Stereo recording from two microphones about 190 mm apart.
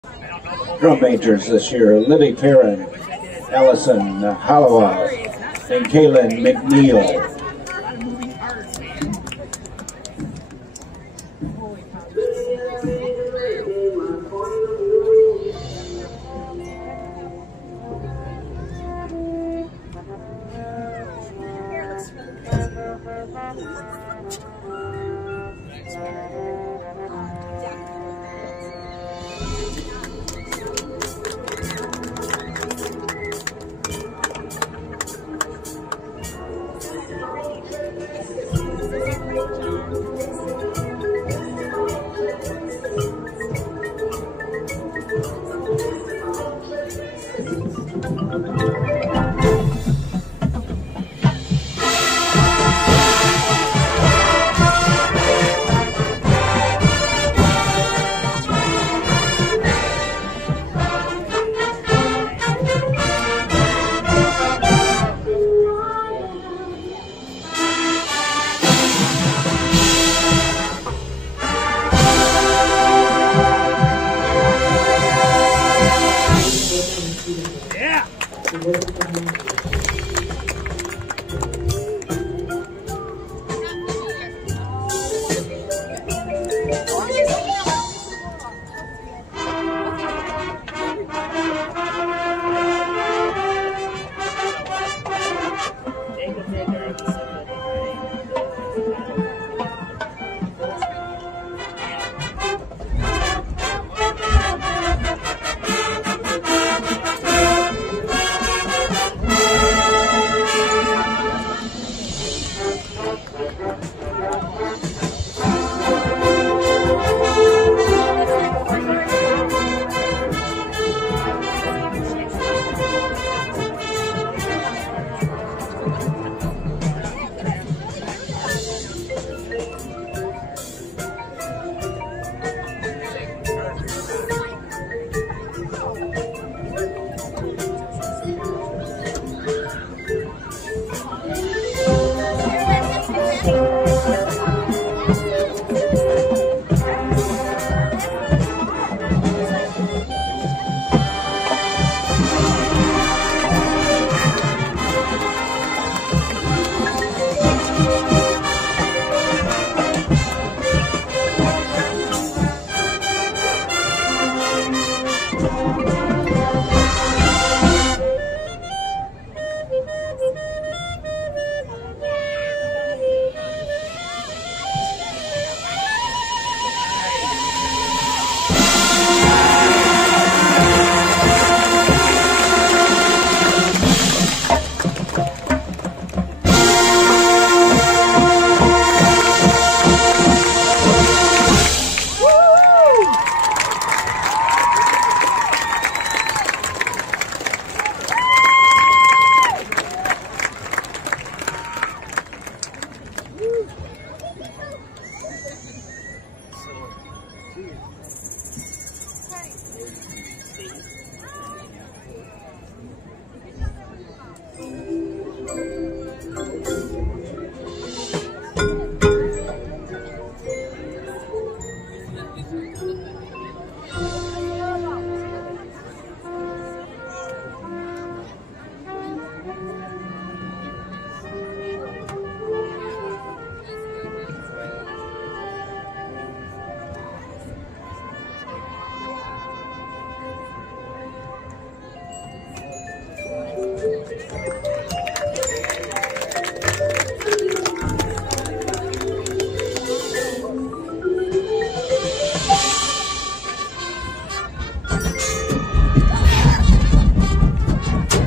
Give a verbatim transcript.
Drum majors this year, Libby Perrin, Allison Hallowell, and Kaylin McNeil.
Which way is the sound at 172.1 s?
5° left (ahead or behind).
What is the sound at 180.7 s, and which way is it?
Music, 10° left (ahead or behind).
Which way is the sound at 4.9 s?
60° left (ahead or behind).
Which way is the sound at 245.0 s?
65° left (ahead or behind).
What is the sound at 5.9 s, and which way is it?
Speech, 10° right (ahead or behind).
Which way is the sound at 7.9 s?
60° left (ahead or behind).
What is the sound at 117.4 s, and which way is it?
Music, 5° right (ahead or behind).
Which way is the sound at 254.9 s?
Centre (ahead or behind).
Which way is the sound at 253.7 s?
25° right (ahead or behind).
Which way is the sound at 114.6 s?
Centre (ahead or behind).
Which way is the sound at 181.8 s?
10° right (ahead or behind).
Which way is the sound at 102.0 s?
10° right (ahead or behind).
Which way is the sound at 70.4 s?
5° left (ahead or behind).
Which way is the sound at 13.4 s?
45° right (ahead or behind).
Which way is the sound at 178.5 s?
Centre (ahead or behind).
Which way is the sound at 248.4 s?
30° left (ahead or behind).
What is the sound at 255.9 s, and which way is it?
Music, 25° right (ahead or behind).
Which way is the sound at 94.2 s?
Centre (ahead or behind).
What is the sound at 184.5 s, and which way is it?
Music, 10° right (ahead or behind).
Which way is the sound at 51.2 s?
5° right (ahead or behind).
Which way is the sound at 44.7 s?
Centre (ahead or behind).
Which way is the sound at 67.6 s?
5° left (ahead or behind).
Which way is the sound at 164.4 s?
5° right (ahead or behind).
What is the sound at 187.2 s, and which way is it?
Music, 15° left (ahead or behind).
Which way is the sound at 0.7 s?
10° right (ahead or behind).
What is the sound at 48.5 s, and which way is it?
Music, 5° left (ahead or behind).